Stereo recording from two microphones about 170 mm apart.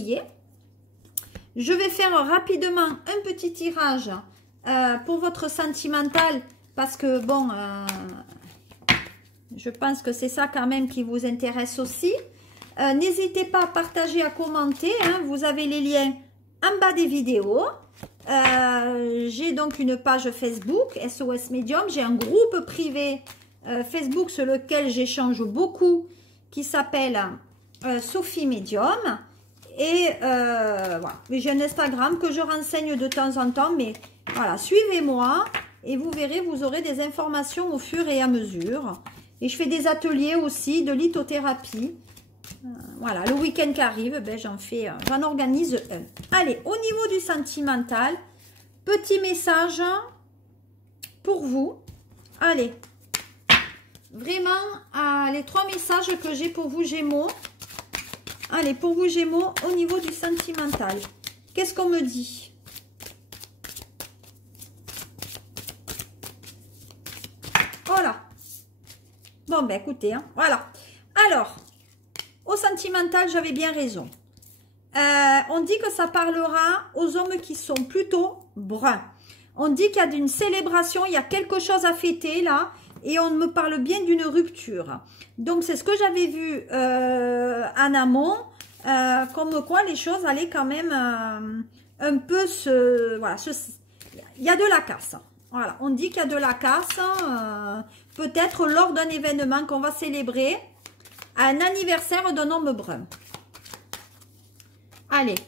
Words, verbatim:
Je vais faire rapidement un petit tirage euh, pour votre sentimental parce que bon, euh, je pense que c'est ça quand même qui vous intéresse aussi. Euh, N'hésitez pas à partager, à commenter. Hein, vous avez les liens en bas des vidéos. Euh, j'ai donc une page Facebook, S O S Médium. J'ai un groupe privé euh, Facebook sur lequel j'échange beaucoup qui s'appelle euh, Sophie Médium. Et euh, voilà. J'ai un Instagram que je renseigne de temps en temps. Mais voilà, suivez-moi et vous verrez, vous aurez des informations au fur et à mesure. Et je fais des ateliers aussi de lithothérapie. Euh, voilà, le week-end qui arrive, ben, j'en fais, euh, j'en organise un. Allez, au niveau du sentimental, petit message pour vous. Allez, vraiment, euh, les trois messages que j'ai pour vous, Gémeaux. Allez, pour vous, Gémeaux, au niveau du sentimental, qu'est-ce qu'on me dit? Voilà. Bon, ben écoutez, hein, voilà. Alors, au sentimental, j'avais bien raison. Euh, on dit que ça parlera aux hommes qui sont plutôt bruns. On dit qu'il y a une célébration, il y a quelque chose à fêter là. Et on me parle bien d'une rupture. Donc, c'est ce que j'avais vu euh, en amont. Euh, comme quoi, les choses allaient quand même euh, un peu se... Voilà, se, il y a de la casse. Voilà, on dit qu'il y a de la casse. Euh, Peut-être lors d'un événement qu'on va célébrer. Un anniversaire d'un homme brun. Allez,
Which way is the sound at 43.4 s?
30° left (ahead or behind).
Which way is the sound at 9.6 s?
30° left (ahead or behind).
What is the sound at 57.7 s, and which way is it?
Speech, 35° left (ahead or behind).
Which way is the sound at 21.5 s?
40° left (ahead or behind).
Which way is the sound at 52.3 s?
35° left (ahead or behind).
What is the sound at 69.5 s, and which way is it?
A woman's voice, 35° left (ahead or behind).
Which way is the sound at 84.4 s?
40° left (ahead or behind).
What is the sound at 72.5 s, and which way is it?
A woman's voice, 35° left (ahead or behind).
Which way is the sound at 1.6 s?
40° left (ahead or behind).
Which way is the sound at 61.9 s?
40° left (ahead or behind).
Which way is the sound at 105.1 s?
40° left (ahead or behind).